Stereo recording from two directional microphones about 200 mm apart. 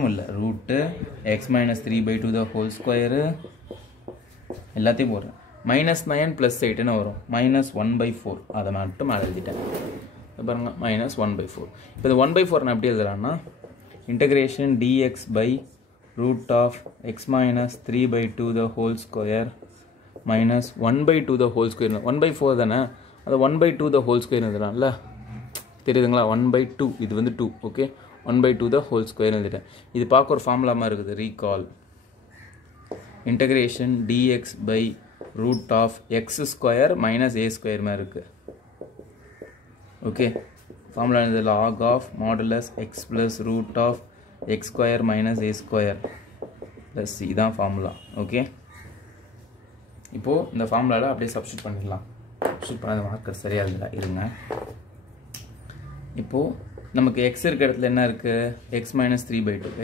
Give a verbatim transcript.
root x minus three by two the whole square எல்லாத்தையும் போடுறேன் minus nine plus eight என்ன வரும் minus one by four அதை மட்டும் மேலே எழுதிட்டேன் பாருங்க minus one by four இப்போ இந்த one by four நான் எப்படி எழுதுறேன்னா integration dx by root of x minus three by two the whole square minus one by two the whole square one by four தானே அது one by two the whole square எழுதலாம்ல தெரியுதுங்களா one by two இது வந்து two okay one by two the whole square எழுதிட்டேன் இது பார்க்க ஒரு formula மாதிரி இருக்குது recall integration dx by root of x square minus a square மாதிரி இருக்கு ஓகே ஃபார்முலா இது log of modulus x plus root of x square minus a square plus இதான் ஃபார்முலா ஓகே இப்போ இந்த ஃபார்முலால அப்படியே சப்ஸ்டிட்யூட் பண்ணிடலாம் சப்ஸ்டிட்யூட் பண்ணாத மார்க்கர் சரியா இல்ல இருங்க இப்போ நமக்கு x இருக்க இடத்துல என்ன இருக்கு x minus three by two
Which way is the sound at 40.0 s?
40° left (ahead or behind).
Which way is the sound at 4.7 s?
40° left (ahead or behind).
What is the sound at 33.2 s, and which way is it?
Speech, 40° left (ahead or behind).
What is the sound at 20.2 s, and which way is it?
Speech, 35° left (ahead or behind).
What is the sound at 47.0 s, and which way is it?
Speech, 40° left (ahead or behind).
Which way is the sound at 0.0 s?
45° left (ahead or behind).